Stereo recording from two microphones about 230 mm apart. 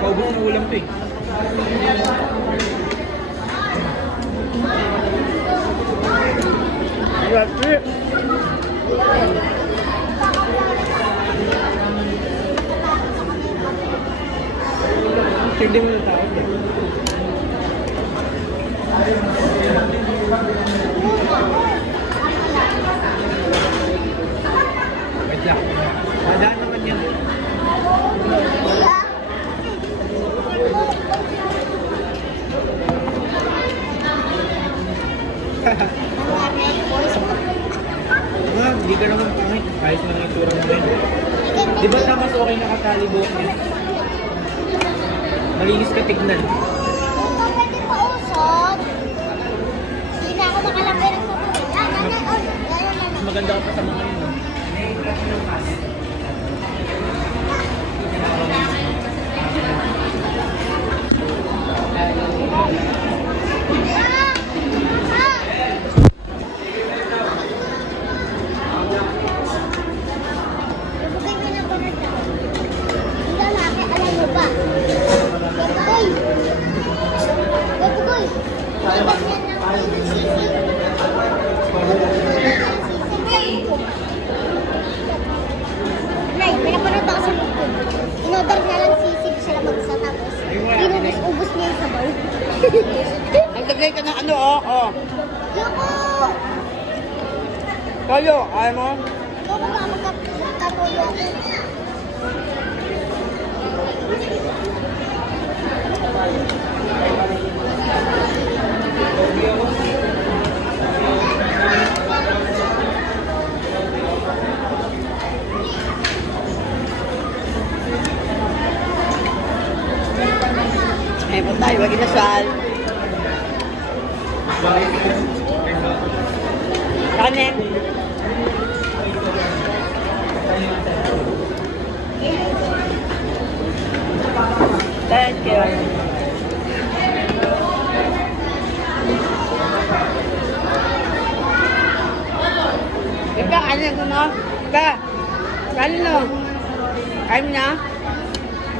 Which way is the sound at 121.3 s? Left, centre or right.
Centre.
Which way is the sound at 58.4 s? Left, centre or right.
Centre.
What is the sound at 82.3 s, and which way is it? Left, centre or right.
Chatter, centre.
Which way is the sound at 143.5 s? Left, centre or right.
Centre.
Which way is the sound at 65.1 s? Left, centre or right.
Centre.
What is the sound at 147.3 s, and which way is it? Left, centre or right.
A woman's voice, centre.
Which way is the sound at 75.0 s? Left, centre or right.
Left.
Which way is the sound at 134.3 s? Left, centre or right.
Centre.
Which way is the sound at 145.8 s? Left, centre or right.
Centre.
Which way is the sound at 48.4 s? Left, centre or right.
Centre.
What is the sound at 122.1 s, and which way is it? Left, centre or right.
Chatter, centre.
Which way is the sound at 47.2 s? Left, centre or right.
Centre.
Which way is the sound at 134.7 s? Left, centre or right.
Centre.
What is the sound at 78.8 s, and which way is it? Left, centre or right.
Chatter, centre.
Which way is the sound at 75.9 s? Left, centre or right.
Centre.